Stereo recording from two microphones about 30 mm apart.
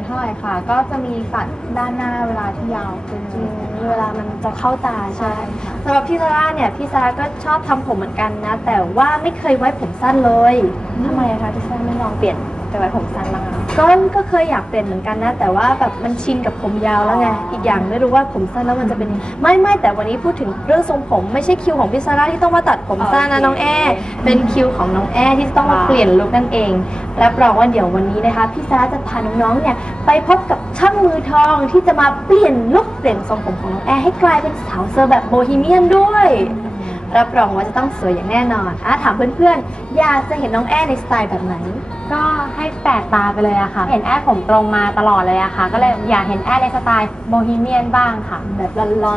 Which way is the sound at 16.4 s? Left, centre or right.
Left.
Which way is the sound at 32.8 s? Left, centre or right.
Left.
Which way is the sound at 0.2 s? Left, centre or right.
Left.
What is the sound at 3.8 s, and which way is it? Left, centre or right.
A woman's voice, left.